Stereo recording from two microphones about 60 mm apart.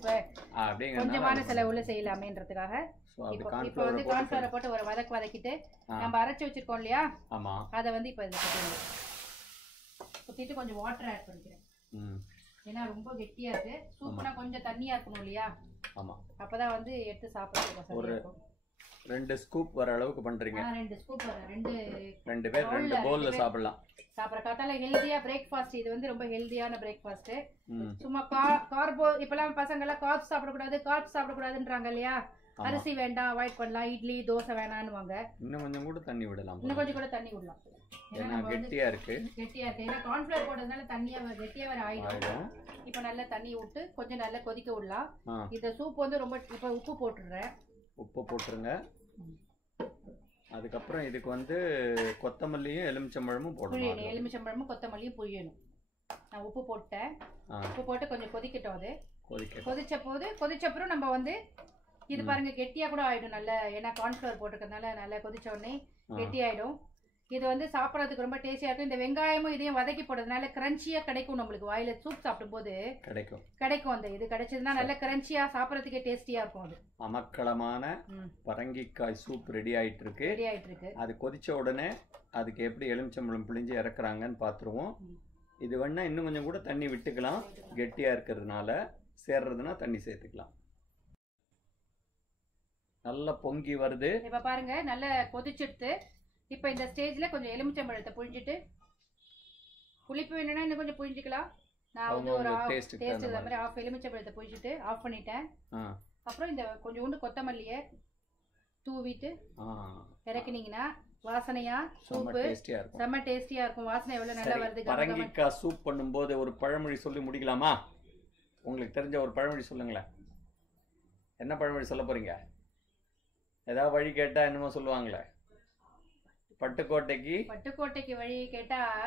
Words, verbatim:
கொஞ்சமான செலவுல செய்யலாமேன்றதுக்காக இப்போ வந்து கார்ன்ஃப்ளவரை போட்டு ஒரு வதக்கு வதக்கிட்டு நம்ம அரைச்சி வச்சிருக்கோம் இல்லையா அதை வந்து இப்போ இதில் கொட்டிடுவோம். கொட்டிட்டு கொஞ்சம் வாட்டர் ஆட் பண்ணிக்கிறேன். ஏன்னா ரொம்ப கெட்டியா இருக்கு. சூப்னா கொஞ்சம் தண்ணியா இருக்கணும் இல்லையா? ஆமா, அப்பதான் வந்து எடுத்து சாப்பிடுறதுக்கு வசதியா இருக்கும். ரெண்டு ஸ்கூப் வர அளவுக்கு பண்றீங்க. ரெண்டு ஸ்கூப் வர ரெண்டு ரெண்டு பேர் ரெண்டு பவுல்ல சாப்பிடலாம். சாப்பிடுற காத்தால ஹெல்தியா பிரேக்ஃபாஸ்ட். இது வந்து ரொம்ப ஹெல்தியான பிரேக்ஃபாஸ்ட். சும்மா கார்போ இப்பெல்லாம் பசங்க எல்லாம் கார்ப்ஸ் சாப்பிடக்கூடாது கார்ப்ஸ் சாப்பிடக்கூடாதுன்றாங்க இல்லையா? அரிசி வேண்டாம் அவாய்ட் பண்ணலாம், இட்லி தோசை வேணான்னுவாங்க. இன்னும் கொஞ்சம் கூட தண்ணி விடலாம். இன்னும் கொஞ்சம் கூட தண்ணி விடலாம். ஏன்னா கெட்டியா இருக்கு கெட்டியா இருக்கு ஏன்னா கார்ன்ஃப்ளவர் போட்டதுனால தண்ணியா கெட்டியா வர ஆயிடும். இப்போ நல்லா தண்ணி விட்டு கொஞ்சம் நல்லா கொதிக்க விடலாம். இந்த சூப் வந்து ரொம்ப இப்போ உப்பு போட்டுடுறேன். உப்பு போட்டுருங்க. அதுக்கப்புறம் இதுக்கு வந்து கொத்தமல்லியும் எலுமிச்சம்பழமும் போடணும். எலுமிச்சம்பழமும் கொத்தமல்லியும் புரியணும். நான் உப்பு போட்டேன். உப்பு போட்டு கொஞ்சம் கொதிக்கட்டும். அது கொதிக்க கொதிச்ச போது கொதிச்சப்புறம் நம்ம வந்து இது பாருங்க கெட்டியா கூட ஆயிடும் நல்ல. ஏன்னா கார்ன்ஃப்ளவர் போட்டிருக்கிறதுனால நல்லா கொதிச்ச உடனே கெட்டி ஆயிடும். இது வந்து சாப்பிட்றதுக்கு ரொம்ப டேஸ்டியா இருக்கும். இந்த வெங்காயமும் இதையும் வதக்கி போடுறதுனால கிரன்ச்சியா கிடைக்கும். நம்மளுக்கு வாயில சூப் சாப்பிடும் போது கிடைக்கும் கிடைக்கும் அந்த இது கிடைச்சதுன்னா நல்ல கிரன்ச்சியா சாப்பிட்றதுக்கே டேஸ்டியா இருக்கும். அது அமக்களமான பரங்கிக்காய் சூப் ரெடி ஆயிட்டு இருக்கு ரெடி ஆயிட்டு இருக்கு அது கொதிச்ச உடனே அதுக்கு எப்படி எலுமிச்சம்பழம் புளிஞ்சு இறக்குறாங்கன்னு பாத்துருவோம். இது வேணா இன்னும் கொஞ்சம் கூட தண்ணி விட்டுக்கலாம். கெட்டியா இருக்கிறதுனால சேர்றதுன்னா தண்ணி சேர்த்துக்கலாம். நல்லா பொங்கி வருது. இப்ப பாருங்க நல்லா கொதிச்சுட்டு இப்ப இந்த ஸ்டேஜ்ல கொஞ்சம் எலுமிச்சம்பழத்தை புழிஞ்சிட்டு புளிப்பு வேணும்னா இன்னும் கொஞ்சம் புழிஞ்சிக்கலாம். நான் வந்து ஒரு டேஸ்ட் அந்த மாதிரி ஆஃப் எலுமிச்சம்பழத்தை புழிஞ்சிட்டு ஆஃப் பண்ணிட்டேன். அப்புறம் இந்த கொஞ்சோண்டு கொத்தமல்லியை தூவிட்டு இறக்குனீங்கன்னா வாசனையா சூப் செம்ம டேஸ்டியா இருக்கும். வாசனை எவ்வளவு நல்லா வருது. பரங்கிக்காய் சூப் பண்ணும்போது ஒரு பழமொழி சொல்லி முடிக்கலாமா? உங்களுக்கு தெரிஞ்ச ஒரு பழமொழி சொல்லுங்களேன். என்ன பழமொழி சொல்ல போறீங்க? ஏதாவது வழி கேட்டா என்னமோ சொல்லுவாங்களே, பட்டுக்கோட்டைக்கு பட்டுக்கோட்டைக்கு வழி கேட்டா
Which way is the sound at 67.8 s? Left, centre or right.
Right.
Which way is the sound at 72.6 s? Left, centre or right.
Right.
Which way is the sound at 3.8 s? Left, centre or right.
Right.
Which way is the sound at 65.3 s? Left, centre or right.
Right.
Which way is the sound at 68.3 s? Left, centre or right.
Right.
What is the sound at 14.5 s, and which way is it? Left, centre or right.
A woman's voice, right.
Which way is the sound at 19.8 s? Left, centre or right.
Left.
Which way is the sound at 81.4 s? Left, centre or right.
Left.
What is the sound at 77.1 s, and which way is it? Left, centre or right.
Speech, left.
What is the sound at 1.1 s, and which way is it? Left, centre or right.
A woman's voice, right.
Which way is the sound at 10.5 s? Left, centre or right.
Right.